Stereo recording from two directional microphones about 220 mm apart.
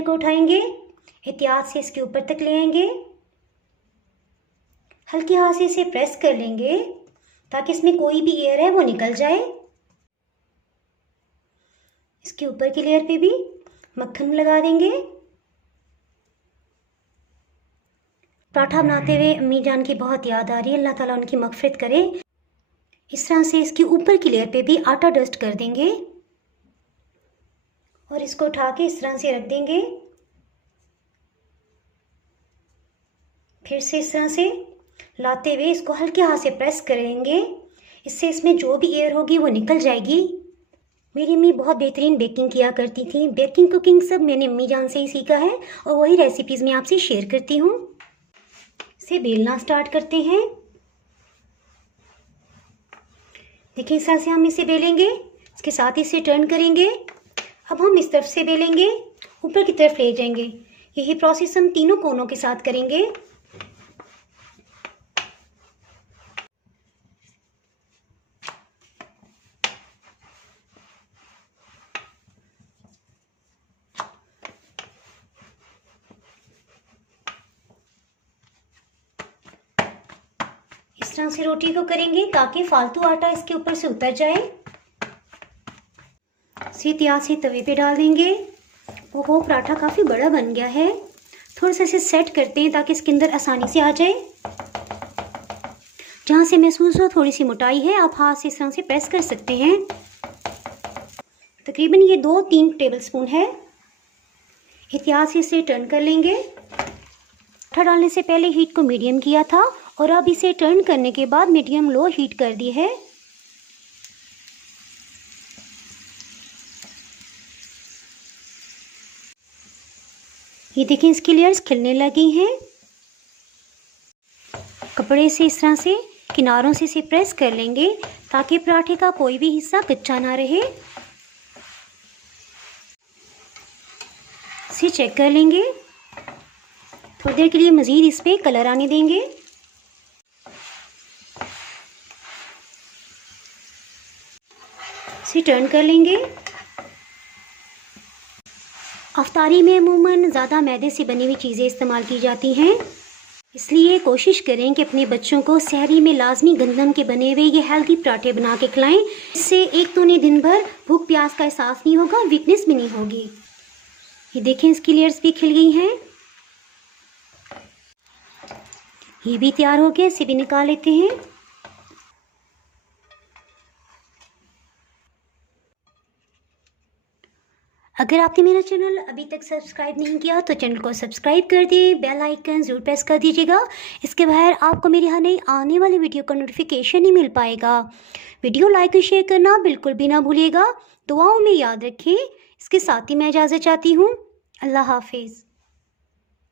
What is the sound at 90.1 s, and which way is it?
Speech, 45° right (ahead or behind).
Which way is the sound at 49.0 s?
35° right (ahead or behind).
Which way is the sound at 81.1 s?
35° right (ahead or behind).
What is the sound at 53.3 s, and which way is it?
Speech, 35° right (ahead or behind).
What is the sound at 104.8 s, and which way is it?
Speech, 40° right (ahead or behind).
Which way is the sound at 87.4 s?
40° right (ahead or behind).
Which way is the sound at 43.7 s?
45° right (ahead or behind).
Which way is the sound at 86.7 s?
40° right (ahead or behind).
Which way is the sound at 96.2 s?
40° right (ahead or behind).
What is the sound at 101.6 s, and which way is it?
Speech, 35° right (ahead or behind).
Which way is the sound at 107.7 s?
35° right (ahead or behind).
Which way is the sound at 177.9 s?
40° right (ahead or behind).